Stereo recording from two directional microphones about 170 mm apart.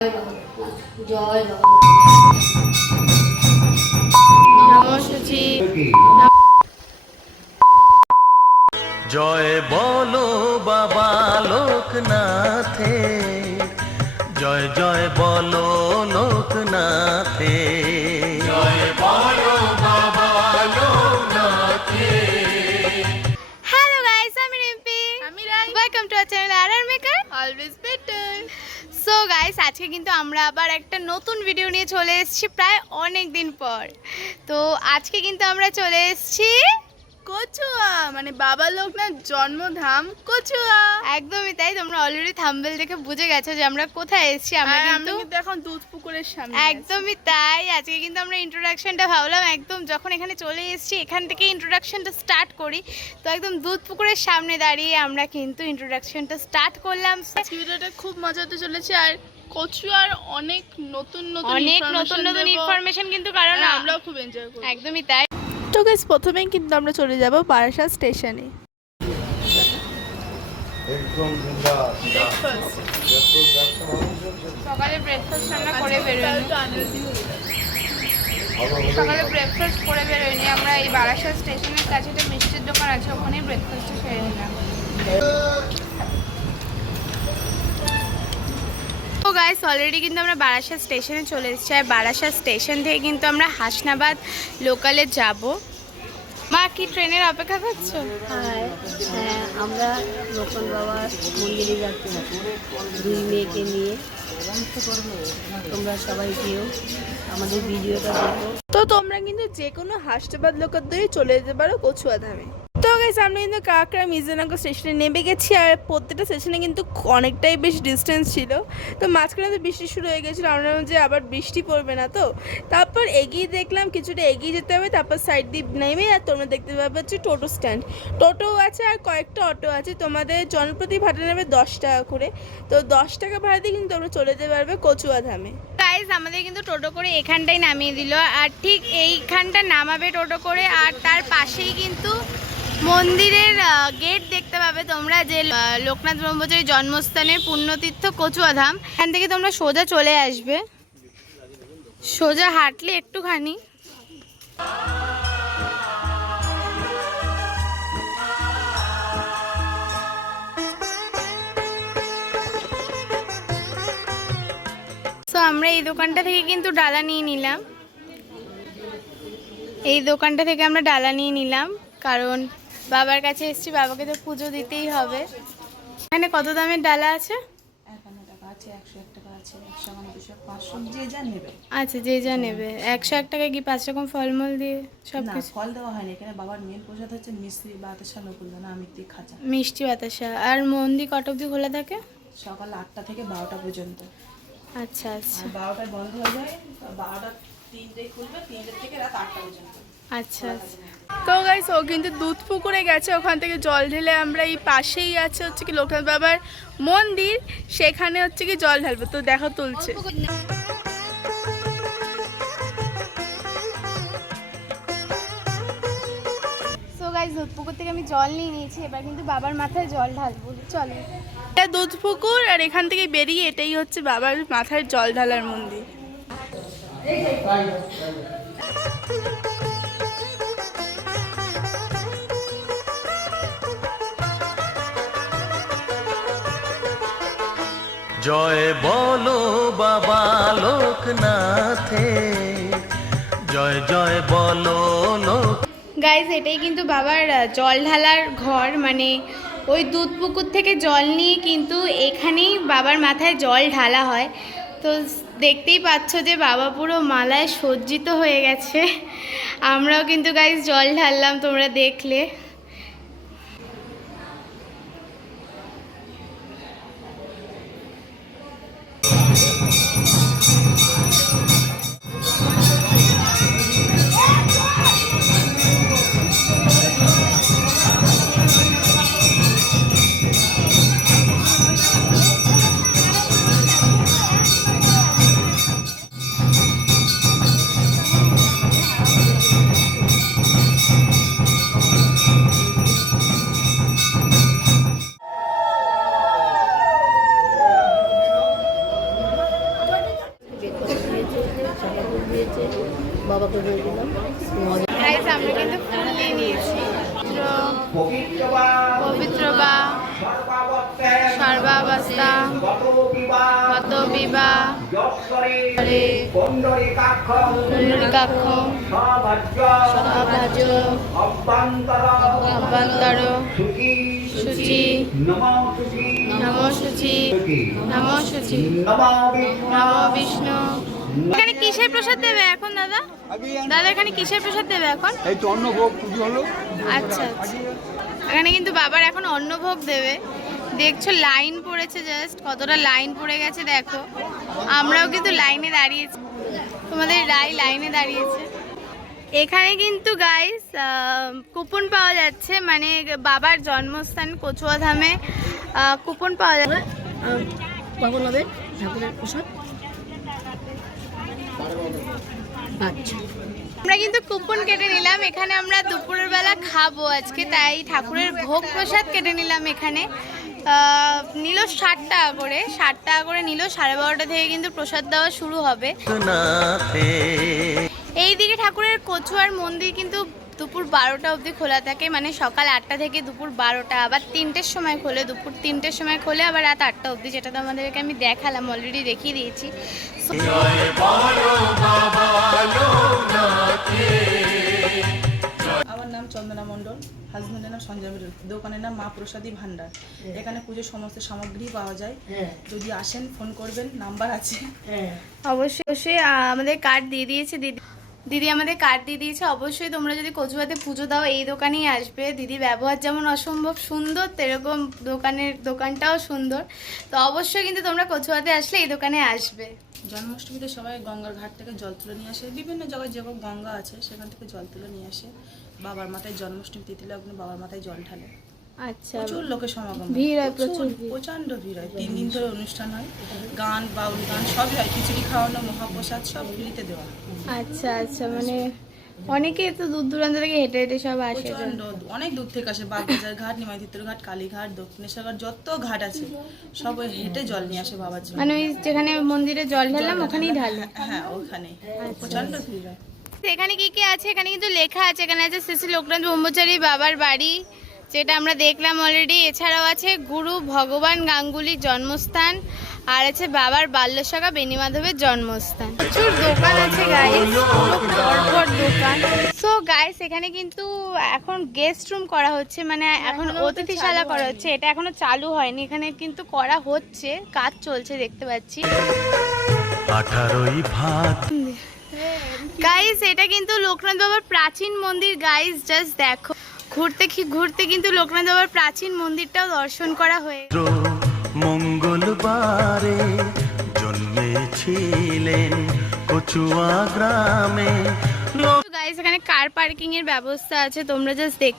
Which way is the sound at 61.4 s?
Centre (ahead or behind).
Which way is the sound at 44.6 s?
15° right (ahead or behind).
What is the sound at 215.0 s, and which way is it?
Sitar, 15° right (ahead or behind).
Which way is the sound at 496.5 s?
5° right (ahead or behind).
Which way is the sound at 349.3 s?
5° right (ahead or behind).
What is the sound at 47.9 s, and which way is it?
A woman's voice, centre (ahead or behind).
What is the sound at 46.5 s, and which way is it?
A woman's voice, 5° left (ahead or behind).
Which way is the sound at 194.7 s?
Centre (ahead or behind).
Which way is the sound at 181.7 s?
Centre (ahead or behind).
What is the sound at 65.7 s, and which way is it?
Speech, 65° left (ahead or behind).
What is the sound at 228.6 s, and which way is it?
Sitar, 15° right (ahead or behind).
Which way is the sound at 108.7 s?
65° left (ahead or behind).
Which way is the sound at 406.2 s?
10° right (ahead or behind).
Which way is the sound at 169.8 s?
Centre (ahead or behind).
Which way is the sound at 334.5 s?
10° left (ahead or behind).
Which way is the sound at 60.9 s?
20° right (ahead or behind).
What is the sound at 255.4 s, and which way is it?
A woman's voice, centre (ahead or behind).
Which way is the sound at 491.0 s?
15° right (ahead or behind).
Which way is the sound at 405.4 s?
15° right (ahead or behind).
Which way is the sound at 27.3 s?
15° right (ahead or behind).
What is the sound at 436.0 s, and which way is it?
A woman's voice, centre (ahead or behind).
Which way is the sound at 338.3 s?
Centre (ahead or behind).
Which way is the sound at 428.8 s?
5° right (ahead or behind).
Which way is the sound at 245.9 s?
Centre (ahead or behind).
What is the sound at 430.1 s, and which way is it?
A woman's voice, centre (ahead or behind).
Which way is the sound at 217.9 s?
15° right (ahead or behind).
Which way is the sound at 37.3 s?
15° right (ahead or behind).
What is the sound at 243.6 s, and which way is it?
A woman's voice, 5° right (ahead or behind).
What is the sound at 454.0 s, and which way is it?
Speech, centre (ahead or behind).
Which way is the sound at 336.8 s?
Centre (ahead or behind).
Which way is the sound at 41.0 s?
5° left (ahead or behind).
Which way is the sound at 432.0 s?
Centre (ahead or behind).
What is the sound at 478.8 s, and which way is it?
Music, 15° right (ahead or behind).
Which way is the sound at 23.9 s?
5° left (ahead or behind).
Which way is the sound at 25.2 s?
15° right (ahead or behind).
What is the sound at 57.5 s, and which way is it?
Speech, 20° right (ahead or behind).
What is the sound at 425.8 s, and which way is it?
A woman's voice, centre (ahead or behind).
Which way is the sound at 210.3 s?
15° right (ahead or behind).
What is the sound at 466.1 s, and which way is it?
Speech, 20° right (ahead or behind).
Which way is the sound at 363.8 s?
5° right (ahead or behind).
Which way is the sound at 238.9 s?
5° right (ahead or behind).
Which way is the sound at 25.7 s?
5° left (ahead or behind).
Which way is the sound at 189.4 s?
Centre (ahead or behind).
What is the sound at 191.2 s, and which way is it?
Speech, centre (ahead or behind).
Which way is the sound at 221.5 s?
Centre (ahead or behind).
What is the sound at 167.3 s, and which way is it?
A woman's voice, 5° left (ahead or behind).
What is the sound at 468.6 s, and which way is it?
Speech, 10° right (ahead or behind).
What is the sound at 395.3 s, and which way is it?
Music, 10° right (ahead or behind).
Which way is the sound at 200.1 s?
Centre (ahead or behind).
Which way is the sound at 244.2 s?
5° right (ahead or behind).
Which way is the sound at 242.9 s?
15° right (ahead or behind).